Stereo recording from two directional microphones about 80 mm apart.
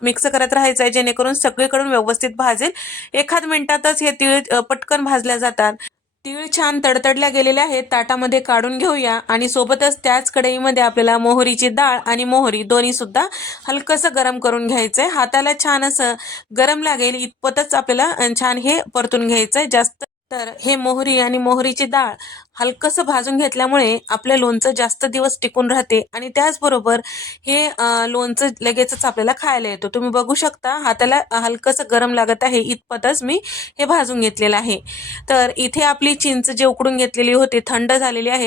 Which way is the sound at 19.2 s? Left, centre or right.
Left.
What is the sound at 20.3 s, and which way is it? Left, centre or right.
Speech, left.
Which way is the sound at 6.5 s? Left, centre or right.
Left.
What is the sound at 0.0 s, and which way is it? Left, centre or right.
Speech, left.